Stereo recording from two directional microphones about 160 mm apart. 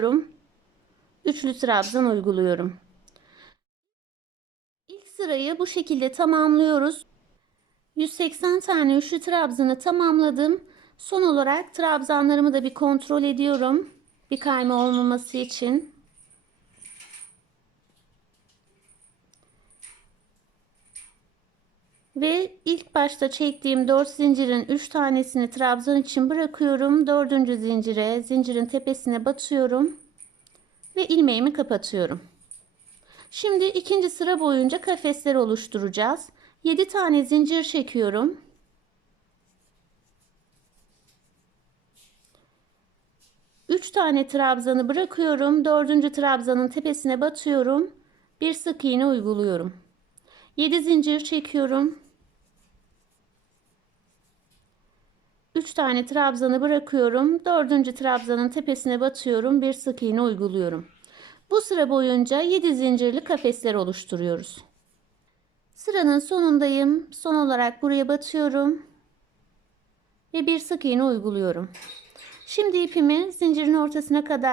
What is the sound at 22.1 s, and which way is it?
A woman's voice, 25° right (ahead or behind).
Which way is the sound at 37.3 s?
25° right (ahead or behind).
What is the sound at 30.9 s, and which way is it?
A woman's voice, 25° right (ahead or behind).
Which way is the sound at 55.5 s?
30° right (ahead or behind).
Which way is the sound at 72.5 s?
20° right (ahead or behind).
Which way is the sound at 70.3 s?
20° right (ahead or behind).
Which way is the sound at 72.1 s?
20° right (ahead or behind).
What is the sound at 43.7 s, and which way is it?
A woman's voice, 30° right (ahead or behind).